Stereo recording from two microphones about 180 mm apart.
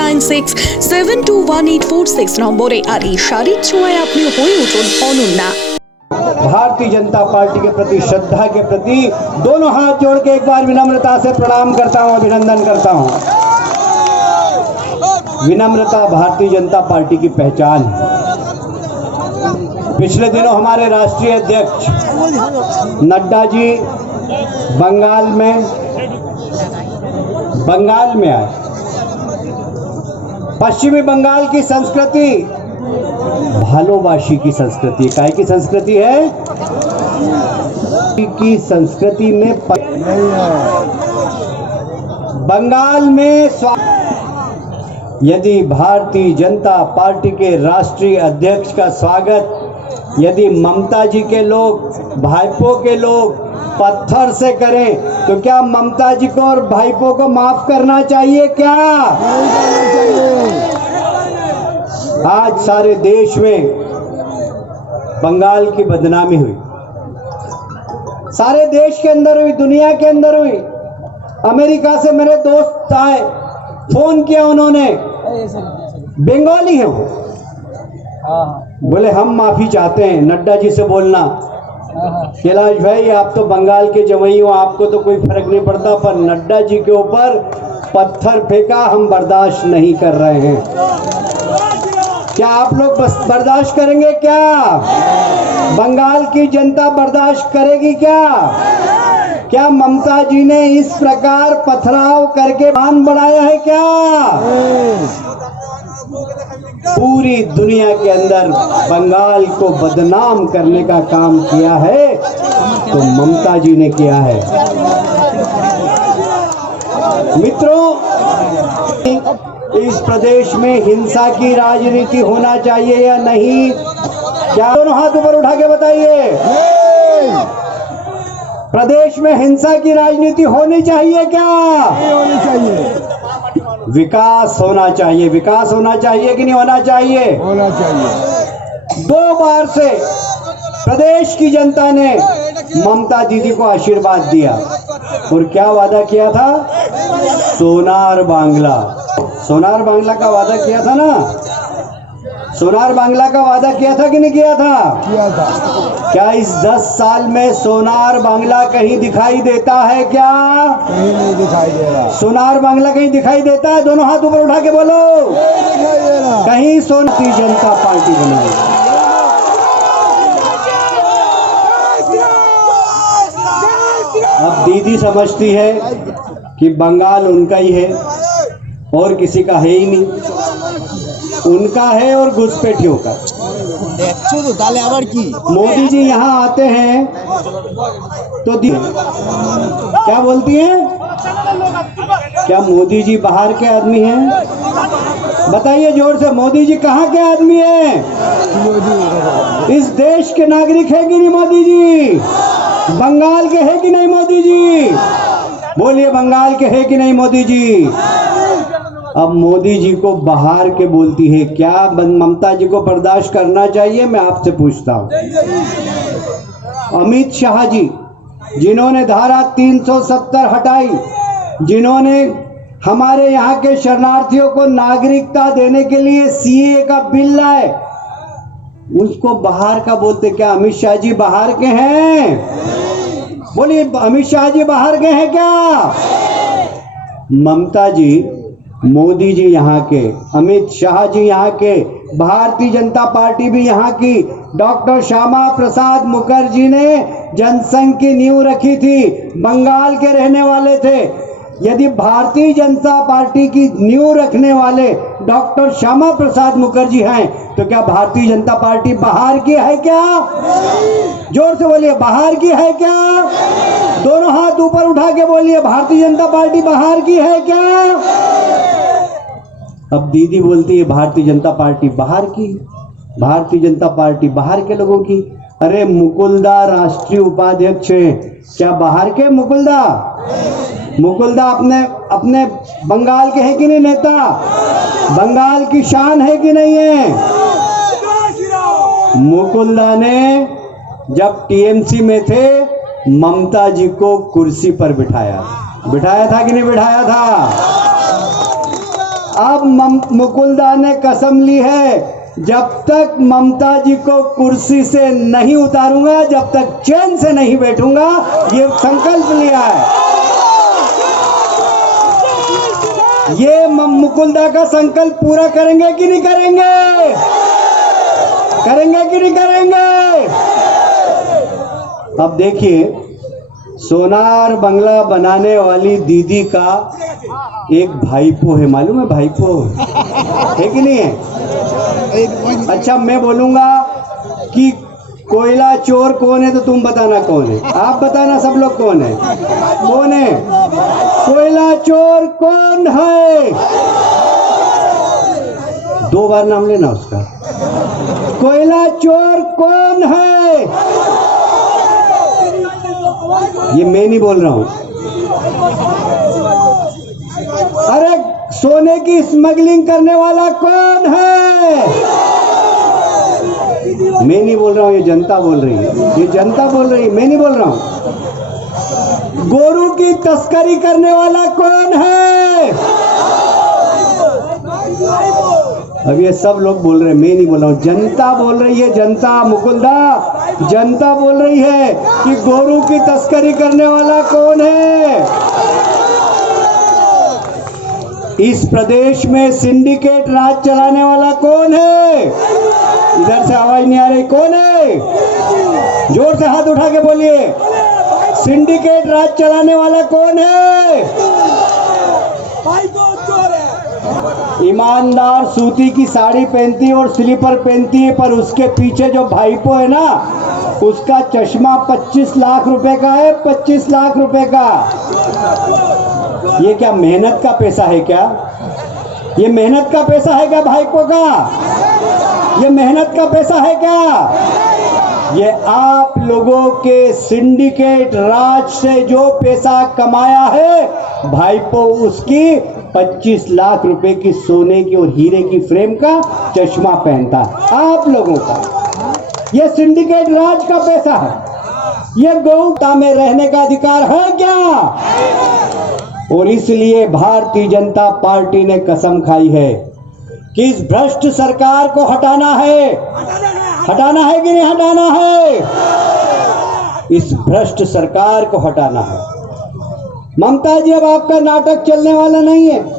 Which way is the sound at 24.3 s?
45° right (ahead or behind).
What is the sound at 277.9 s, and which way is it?
A man's voice, 50° left (ahead or behind).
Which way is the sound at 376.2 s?
50° left (ahead or behind).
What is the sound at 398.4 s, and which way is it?
A man's voice, 45° left (ahead or behind).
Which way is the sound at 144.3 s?
45° left (ahead or behind).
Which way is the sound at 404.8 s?
40° left (ahead or behind).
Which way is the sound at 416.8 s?
40° left (ahead or behind).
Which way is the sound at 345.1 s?
70° right (ahead or behind).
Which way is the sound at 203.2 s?
45° left (ahead or behind).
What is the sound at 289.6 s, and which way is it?
A man's voice, 50° left (ahead or behind).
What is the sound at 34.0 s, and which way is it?
A man's voice, 45° left (ahead or behind).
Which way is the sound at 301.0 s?
45° left (ahead or behind).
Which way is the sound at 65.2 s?
45° left (ahead or behind).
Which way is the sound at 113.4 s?
45° left (ahead or behind).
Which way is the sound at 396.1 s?
50° left (ahead or behind).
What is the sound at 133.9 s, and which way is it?
A man's voice, 45° left (ahead or behind).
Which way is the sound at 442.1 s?
45° left (ahead or behind).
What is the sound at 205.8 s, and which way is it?
Speech, 45° left (ahead or behind).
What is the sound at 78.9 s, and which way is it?
A man's voice, 45° left (ahead or behind).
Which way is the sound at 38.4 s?
45° left (ahead or behind).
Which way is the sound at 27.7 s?
45° left (ahead or behind).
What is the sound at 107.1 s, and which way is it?
Speech, 45° left (ahead or behind).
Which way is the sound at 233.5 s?
50° left (ahead or behind).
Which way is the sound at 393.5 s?
50° left (ahead or behind).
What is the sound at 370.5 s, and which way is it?
Speech, 50° left (ahead or behind).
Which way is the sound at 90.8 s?
60° right (ahead or behind).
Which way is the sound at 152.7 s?
45° left (ahead or behind).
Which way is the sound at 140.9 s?
45° left (ahead or behind).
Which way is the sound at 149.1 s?
50° left (ahead or behind).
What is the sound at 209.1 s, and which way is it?
A man's voice, 50° left (ahead or behind).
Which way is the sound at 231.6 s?
50° left (ahead or behind).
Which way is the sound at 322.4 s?
50° left (ahead or behind).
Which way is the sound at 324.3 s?
45° left (ahead or behind).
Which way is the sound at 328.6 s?
50° left (ahead or behind).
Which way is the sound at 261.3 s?
45° left (ahead or behind).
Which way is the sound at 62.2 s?
45° left (ahead or behind).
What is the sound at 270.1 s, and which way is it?
A man's voice, 50° left (ahead or behind).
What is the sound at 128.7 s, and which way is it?
A man's voice, 45° left (ahead or behind).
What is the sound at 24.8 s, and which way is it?
A man's voice, 45° left (ahead or behind).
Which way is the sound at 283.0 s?
45° left (ahead or behind).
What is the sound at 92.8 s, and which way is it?
Speech, 45° left (ahead or behind).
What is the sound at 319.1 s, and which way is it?
A man's voice, 45° left (ahead or behind).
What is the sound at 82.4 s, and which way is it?
A man's voice, 45° left (ahead or behind).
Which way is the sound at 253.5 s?
45° left (ahead or behind).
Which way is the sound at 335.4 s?
45° left (ahead or behind).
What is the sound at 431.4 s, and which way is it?
A man's voice, 40° left (ahead or behind).